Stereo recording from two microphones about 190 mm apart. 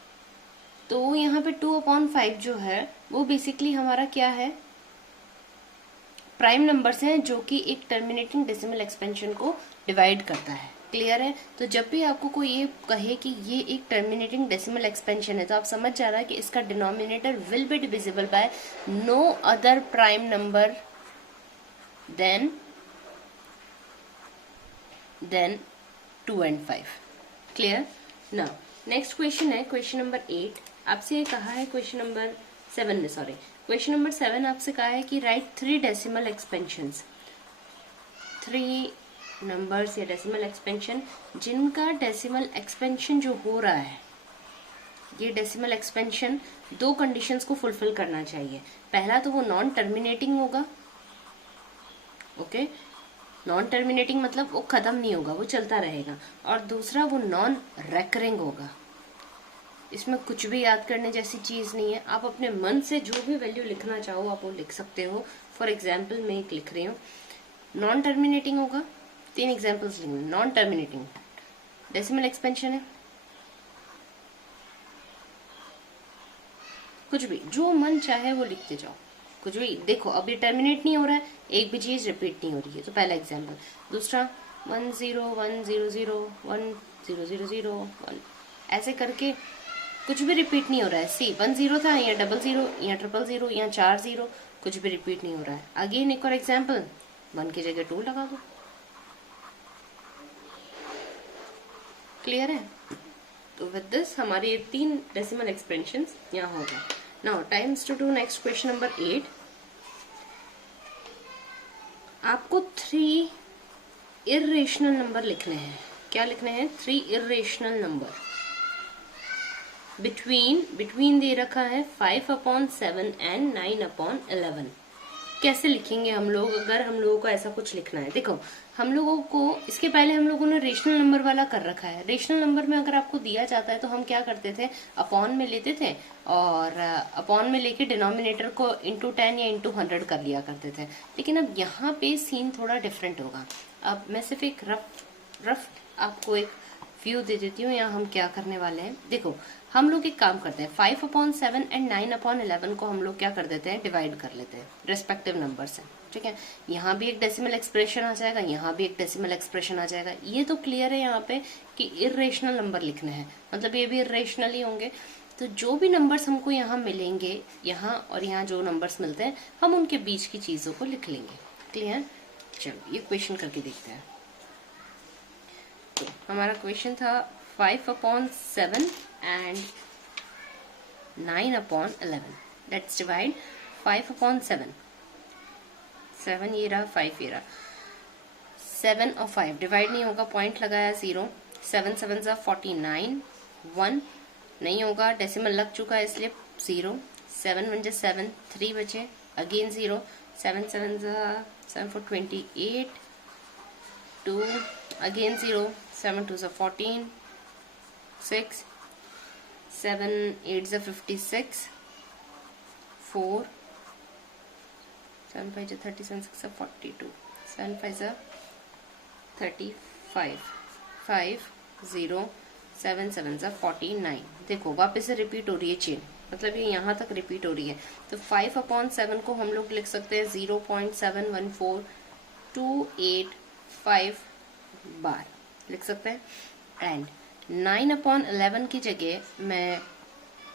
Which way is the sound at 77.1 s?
50° right (ahead or behind).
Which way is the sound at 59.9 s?
50° right (ahead or behind).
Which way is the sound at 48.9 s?
55° right (ahead or behind).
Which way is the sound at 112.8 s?
50° right (ahead or behind).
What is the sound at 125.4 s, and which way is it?
Speech, 55° right (ahead or behind).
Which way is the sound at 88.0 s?
45° right (ahead or behind).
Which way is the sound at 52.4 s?
55° right (ahead or behind).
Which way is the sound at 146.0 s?
45° right (ahead or behind).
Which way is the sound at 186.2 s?
55° right (ahead or behind).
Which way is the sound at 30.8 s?
55° right (ahead or behind).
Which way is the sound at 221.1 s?
50° right (ahead or behind).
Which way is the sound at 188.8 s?
50° right (ahead or behind).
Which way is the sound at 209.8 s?
55° right (ahead or behind).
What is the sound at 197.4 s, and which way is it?
Speech, 50° right (ahead or behind).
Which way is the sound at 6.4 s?
45° right (ahead or behind).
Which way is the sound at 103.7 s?
50° right (ahead or behind).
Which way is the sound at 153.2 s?
45° right (ahead or behind).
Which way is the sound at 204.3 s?
55° right (ahead or behind).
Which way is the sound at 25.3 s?
50° right (ahead or behind).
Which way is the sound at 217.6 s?
50° right (ahead or behind).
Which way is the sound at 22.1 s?
50° right (ahead or behind).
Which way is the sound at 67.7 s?
50° right (ahead or behind).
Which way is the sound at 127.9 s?
50° right (ahead or behind).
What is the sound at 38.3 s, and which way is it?
Speech, 55° right (ahead or behind).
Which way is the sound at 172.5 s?
45° right (ahead or behind).